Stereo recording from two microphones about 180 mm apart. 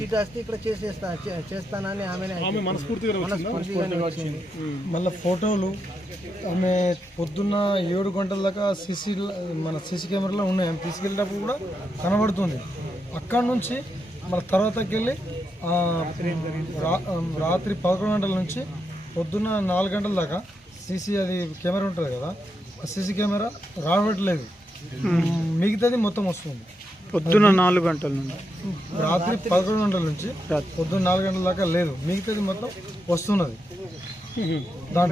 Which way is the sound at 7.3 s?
30° left (ahead or behind).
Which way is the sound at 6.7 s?
40° left (ahead or behind).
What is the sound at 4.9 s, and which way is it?
Speech, 45° left (ahead or behind).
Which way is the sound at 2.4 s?
70° left (ahead or behind).